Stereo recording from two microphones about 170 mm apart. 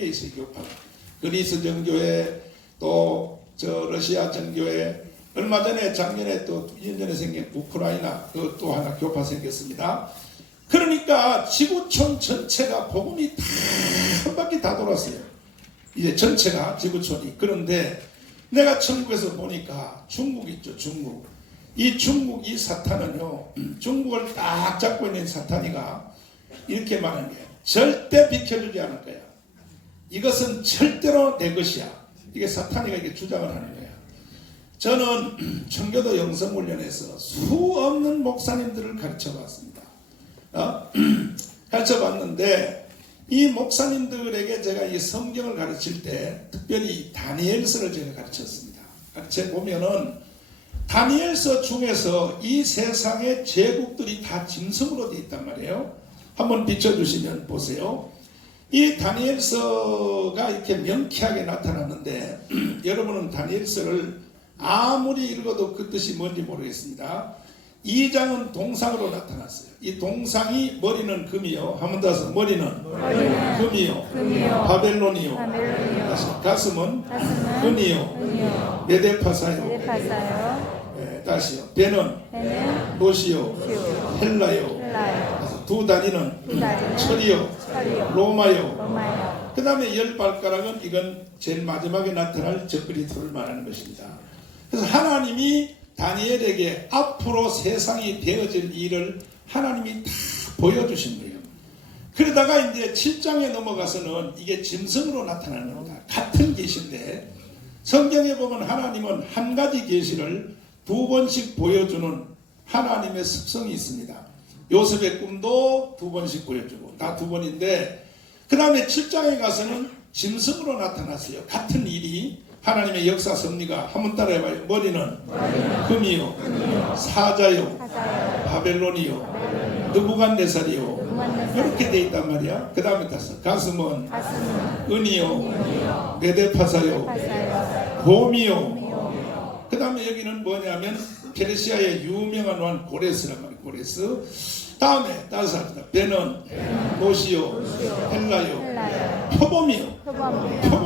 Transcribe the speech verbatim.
에이씨교파, 그리스 정교회, 또 저 러시아 정교회, 얼마 전에 작년에 또 이 년 전에 생긴 우크라이나 그것도 하나 교파 생겼습니다. 그러니까 지구촌 전체가 복음이 다 한 바퀴 다 돌았어요. 이제 전체가 지구촌이. 그런데 내가 천국에서 보니까 중국 있죠, 중국. 이 중국 이 사탄은요, 중국을 딱 잡고 있는 사탄이가 이렇게 말하는 거예요. 절대 비켜주지 않을 거야. 이것은 절대로 내 것이야. 이게 사탄이가 이렇게 주장을 하는 거야. 저는 청교도 영성훈련에서 수 없는 목사님들을 가르쳐 봤습니다. 어? 가르쳐 봤는데 이 목사님들에게 제가 이 성경을 가르칠 때 특별히 다니엘서를 제가 가르쳤습니다. 제가 보면은 다니엘서 중에서 이 세상의 제국들이 다 짐승으로 되어 있단 말이에요. 한번 비춰주시면 보세요. 이 다니엘서가 이렇게 명쾌하게 나타났는데 여러분은 다니엘서를 아무리 읽어도 그 뜻이 뭔지 모르겠습니다. 이 장은 동상으로 나타났어요. 이 동상이 머리는 금이요. 한 번 더 해서 머리는 머리는 금이요. 금이요. 바벨론이요. 바벨론이요. 가슴은, 가슴은 금이요. 금이요. 메데파사요. 메데파사요. 네, 다시요. 배는, 배는 노시요. 노시요. 헬라요. 헬라요. 두 다리는, 두 다리는 철이요. 철이요. 로마요. 로마요. 그 다음에 열 발가락은 이건 제일 마지막에 나타날 적그리스도를 말하는 것입니다. 그래서 하나님이 다니엘에게 앞으로 세상이 되어질 일을 하나님이 다 보여주신 거예요. 그러다가 이제 칠 장에 넘어가서는 이게 짐승으로 나타나는 겁니다. 같은 계시인데 성경에 보면 하나님은 한 가지 계시를 두 번씩 보여주는 하나님의 습성이 있습니다. 요셉의 꿈도 두 번씩 보여주고 다 두 번인데 그 다음에 칠 장에 가서는 짐승으로 나타났어요. 같은 일이 하나님의 역사 섭리가 한번 따라해봐요. 머리는, 머리는 금이요, 금이요. 사자요, 사자요. 바벨론이요, 느부갓네살이요. 이렇게 돼 있단 말이야. 그 다음에 다섯 가슴은, 가슴은 은이요, 메데파사요, 곰이요. 그 다음에 여기는 뭐냐면 페르시아의 유명한 왕 고레스란 말이에요. 고레스. 다음에 다섯 배는, 배는 노시요, 헬라요, 헬라요. 표범이요. 표범이요.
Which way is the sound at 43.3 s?
35° right (ahead or behind).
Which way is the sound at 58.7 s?
35° right (ahead or behind).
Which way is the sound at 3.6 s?
35° right (ahead or behind).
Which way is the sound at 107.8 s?
35° right (ahead or behind).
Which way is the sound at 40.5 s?
35° right (ahead or behind).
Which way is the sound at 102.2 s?
35° right (ahead or behind).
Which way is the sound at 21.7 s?
35° right (ahead or behind).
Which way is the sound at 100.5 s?
35° right (ahead or behind).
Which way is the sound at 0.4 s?
35° right (ahead or behind).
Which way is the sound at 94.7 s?
35° right (ahead or behind).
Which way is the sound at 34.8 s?
35° right (ahead or behind).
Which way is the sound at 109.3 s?
35° right (ahead or behind).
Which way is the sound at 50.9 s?
40° right (ahead or behind).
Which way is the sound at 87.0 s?
30° right (ahead or behind).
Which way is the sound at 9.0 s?
35° right (ahead or behind).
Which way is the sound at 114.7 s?
35° right (ahead or behind).